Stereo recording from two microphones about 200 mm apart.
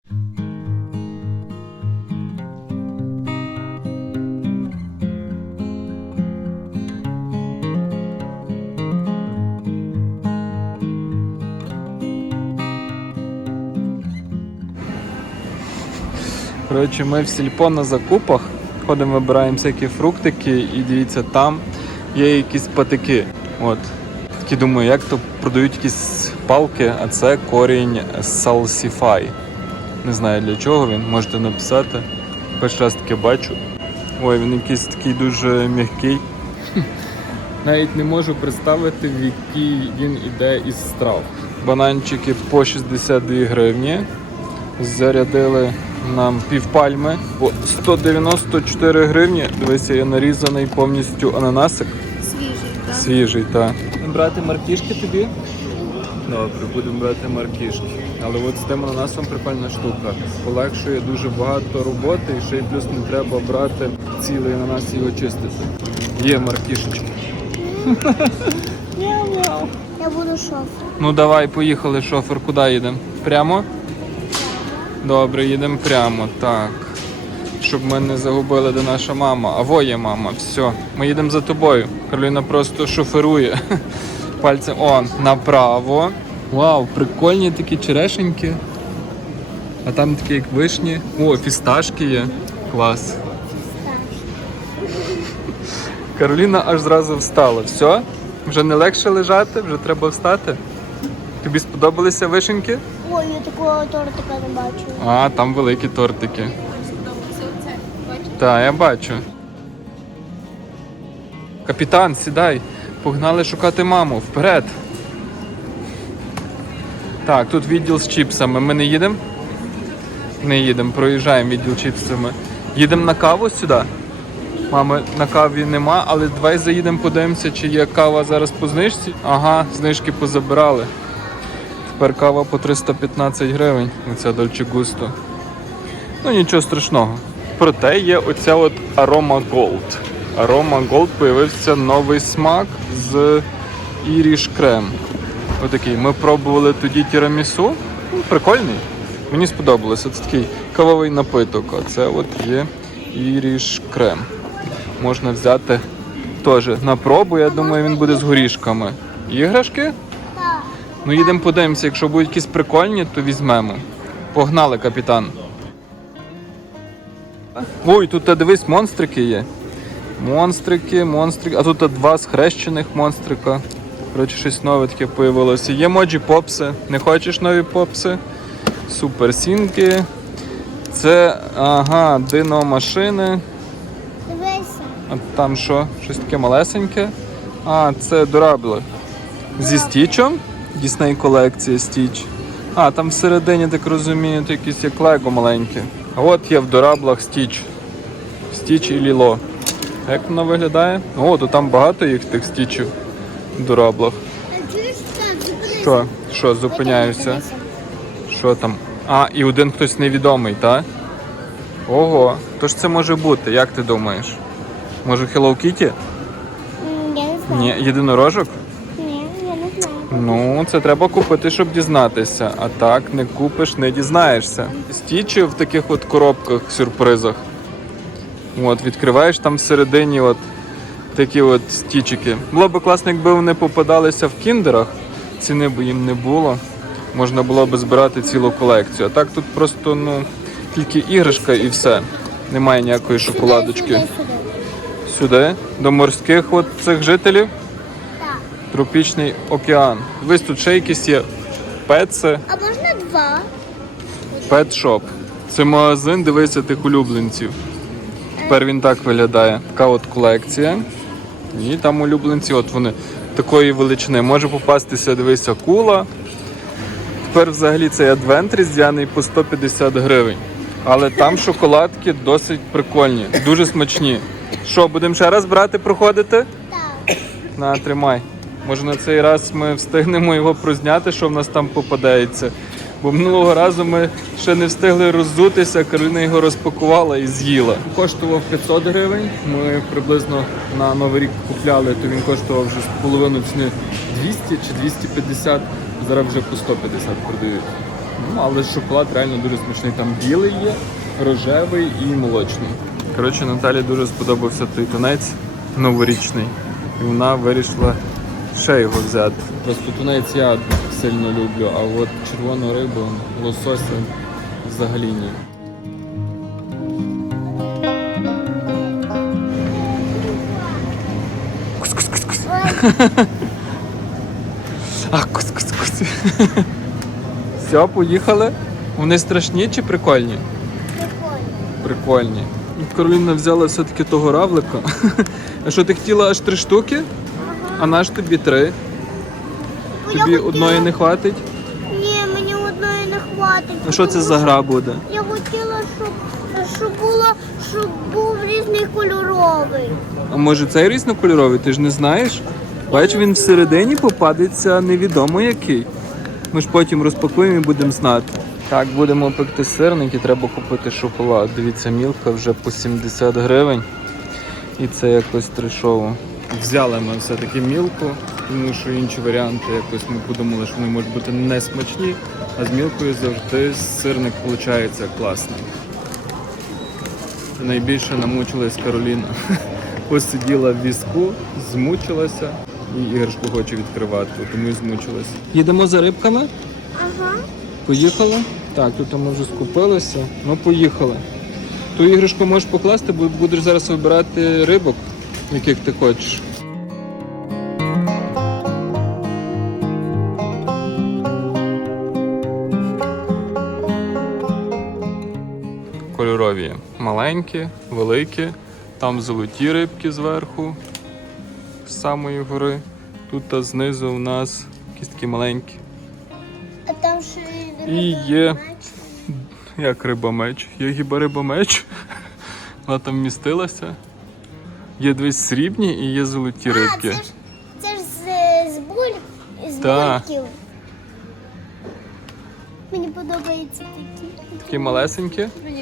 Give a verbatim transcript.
Коротше, ми в сільпо на закупах, ходимо, вибираємо всякі фруктики і дивіться, там є якісь патики. От. Такі думаю, як то продають якісь палки, а це корінь салсифай. Не знаю для чого він, можете написати. Перший раз таке бачу. Ой, він якийсь такий дуже м'який. Навіть не можу представити, в який він іде із страв. Бананчики по шістдесят дві гривні. Зарядили нам півпальми по сто дев'яносто чотири гривні. Дивися, є нарізаний повністю ананасик. Свіжий, так? Свіжий, так. Брати маркішки тобі? Добре, будемо брати маркішки. Але от з тим ананасом прикольна штука. Полегшує дуже багато роботи і ще й плюс не треба брати цілий ананас і його чистити. Є маркішечки. Мяу-мяу. Я буду шофер. Ну давай, поїхали, шофер. Куди їдемо? Прямо? Добре, їдемо прямо, так. Щоб ми не загубили, де наша мама. А во є мама, все. Ми їдемо за тобою. Кароліна просто шоферує. Пальцем, о, направо. Вау, прикольні такі черешеньки. А там такі як вишні. О, фісташки є. Клас. Кароліна аж зразу встала. Все? Вже не легше лежати, вже треба встати. Тобі сподобалися вишеньки? Ой, я такого тортика не бачу. А, там великі тортики. Так, я бачу. Капітан, сідай. Погнали шукати маму. Вперед. Так, тут відділ з чіпсами. Ми не їдемо? Не їдемо, проїжджаємо відділ з чіпсами. Їдемо на каву сюди? Мами, на каві нема, але давай заїдемо, подивимося, чи є кава зараз по знижці. Ага, знижки позабирали. Тепер кава по триста п'ятнадцять гривень. Оця Dolce Gusto. Ну нічого страшного. Проте є оця от Aroma Gold. Aroma Gold появився новий смак з Irish Creme. Отакий. Ми пробували тоді тірамісу. Ну, прикольний. Мені сподобалося. Це такий кавовий напиток. А це от є Irish Creme. Можна взяти теж на пробу. Я думаю, він буде з горішками. Іграшки? Так. Ну їдемо подивимося. Якщо будуть якісь прикольні, то візьмемо. Погнали, капітан. Ой, тут дивись, монстрики є. Монстрики, монстрики. А тут два схрещених монстрика. Коротше, щось нове таке появилося. Є моджі попси. Не хочеш нові попси? Суперсінки. Це, ага, дино-машини. Дивися. А там що? Щось таке малесеньке. А, це дурабли. Зі Стічем? Дісней колекція Стіч. А, там всередині, так розумію, якісь як лего маленьке. А от є в дораблах Стіч. Стіч і Ліло. Як воно виглядає? О, то там багато їх тих Стічів в дораблах. Що? Що, зупиняюся? Що там? А, і один хтось невідомий, так? Ого, то ж це може бути, як ти думаєш? Може Hello Kitty? Я не знаю. Ні, єдинорожок? Ні, я не знаю. Ну, це треба купити, щоб дізнатися. А так, не купиш, не дізнаєшся. Стічі в таких от коробках, сюрпризах. От, відкриваєш там всередині от такі от стічики. Було б класно, якби вони попадалися в кіндерах, ціни б їм не було. Можна було б збирати цілу колекцію. А так тут просто, ну, тільки іграшка і все. Немає ніякої шоколадочки. Сюди, сюди. Сюди? До морських от цих жителів? Так. Тропічний океан. Дивись, тут ще якісь є петси. А можна два? Пет-шоп. Це магазин, дивися, тих улюбленців. Тепер він так виглядає. Така от колекція. І там улюбленці, от вони такої величини. Може попастися, дивися, акула. Тепер взагалі цей адвент різдвяний по сто п'ятдесят гривень. Але там шоколадки досить прикольні, дуже смачні. Що, будемо ще раз брати, проходити? Так. На, тримай. Може на цей раз ми встигнемо його прозняти, що в нас там попадається. Бо минулого разу ми ще не встигли роззутися, Кароліна його розпакувала і з'їла. Коштував п'ятсот гривень, ми приблизно на Новий рік купляли, то він коштував вже з половину ціни двісті чи двісті п'ятдесят, зараз вже по сто п'ятдесят продають. Ну, але шоколад реально дуже смачний, там білий є, рожевий і молочний. Коротше, Наталі дуже сподобався той тунець новорічний, і вона вирішила ще його взяти. Просто тунець я сильно люблю, а от червону рибу, лосося взагалі ні. Кус-кус-кус-кус. А, кус-кус-кус. Все, поїхали? Вони страшні чи прикольні? Прикольні. Прикольні. Кароліна взяла все-таки того равлика. А що, ти хотіла аж три штуки? Ага. А наш тобі три? Тобі хотіла... одної не хватить? Ні, мені одної не хватить. А що це за гра буде? Я хотіла, щоб, щоб, було, щоб був різнокольоровий. А може цей різнокольоровий? Ти ж не знаєш? Бач, він всередині попадеться невідомо який. Ми ж потім розпакуємо і будемо знати. Так, будемо пекти сирники, треба купити шоколад. Дивіться, мілка вже по сімдесят гривень. І це якось трешово. Взяли ми все-таки мілку, тому що інші варіанти якось ми подумали, що вони можуть бути не смачні, а з мілкою завжди сирник виходить класний. Найбільше намучилась Кароліна. Посиділа в візку, змучилася і іграшку хоче відкривати, тому і змучилася. Їдемо за рибками? Ага. Поїхали? Так, тут ми вже скупилися, ну поїхали. Ту іграшку можеш покласти, бо будеш зараз вибирати рибок, яких ти хочеш. Кольорові маленькі, великі, там золоті рибки зверху, з самої гори. Тут знизу у нас якісь такі маленькі. А там ще і є, як риба-меч. Є хіба риба-меч? Вона там вмістилася. Є дві срібні і є золоті рибки. А, це ж, це ж з, з, буль, з бульків. Мені подобаються такі. Такі малесенькі?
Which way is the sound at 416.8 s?
50° left (ahead or behind).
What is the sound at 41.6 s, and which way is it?
Speech, centre (ahead or behind).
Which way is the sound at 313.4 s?
20° left (ahead or behind).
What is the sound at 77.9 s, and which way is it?
Speech, centre (ahead or behind).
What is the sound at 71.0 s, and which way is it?
Speech, centre (ahead or behind).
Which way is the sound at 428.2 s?
15° left (ahead or behind).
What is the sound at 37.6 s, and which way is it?
Speech, 20° left (ahead or behind).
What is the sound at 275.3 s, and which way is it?
Speech, 10° left (ahead or behind).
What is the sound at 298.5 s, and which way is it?
Speech, 20° left (ahead or behind).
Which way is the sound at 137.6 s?
10° left (ahead or behind).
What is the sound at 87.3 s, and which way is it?
Speech, 5° left (ahead or behind).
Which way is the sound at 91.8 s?
Centre (ahead or behind).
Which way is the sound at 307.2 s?
10° right (ahead or behind).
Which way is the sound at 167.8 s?
5° left (ahead or behind).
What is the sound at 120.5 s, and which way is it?
A man's voice, 5° left (ahead or behind).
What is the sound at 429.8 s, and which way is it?
A woman's voice, centre (ahead or behind).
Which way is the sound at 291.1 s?
15° left (ahead or behind).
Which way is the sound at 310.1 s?
25° left (ahead or behind).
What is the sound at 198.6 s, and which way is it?
Speech, 5° left (ahead or behind).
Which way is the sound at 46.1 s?
5° left (ahead or behind).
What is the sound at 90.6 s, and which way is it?
Speech, centre (ahead or behind).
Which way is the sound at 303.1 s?
10° right (ahead or behind).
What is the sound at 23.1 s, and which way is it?
Speech, 5° left (ahead or behind).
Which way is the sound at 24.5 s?
Centre (ahead or behind).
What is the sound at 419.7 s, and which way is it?
Speech, 10° left (ahead or behind).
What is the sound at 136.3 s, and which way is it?
A man's voice, 10° left (ahead or behind).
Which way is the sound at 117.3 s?
Centre (ahead or behind).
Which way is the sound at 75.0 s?
Centre (ahead or behind).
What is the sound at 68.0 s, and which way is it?
Speech, 20° left (ahead or behind).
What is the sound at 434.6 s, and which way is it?
Speech, 10° left (ahead or behind).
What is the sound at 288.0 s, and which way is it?
Speech, 20° left (ahead or behind).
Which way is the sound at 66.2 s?
15° right (ahead or behind).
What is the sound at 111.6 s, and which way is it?
Speech, 5° left (ahead or behind).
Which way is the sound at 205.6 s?
15° left (ahead or behind).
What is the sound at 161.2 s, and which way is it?
Speech, centre (ahead or behind).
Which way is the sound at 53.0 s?
10° left (ahead or behind).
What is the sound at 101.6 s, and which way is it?
Speech, 10° left (ahead or behind).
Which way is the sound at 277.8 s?
5° left (ahead or behind).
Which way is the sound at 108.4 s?
Centre (ahead or behind).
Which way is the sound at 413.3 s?
5° left (ahead or behind).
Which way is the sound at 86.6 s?
25° right (ahead or behind).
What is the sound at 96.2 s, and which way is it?
Speech, 5° left (ahead or behind).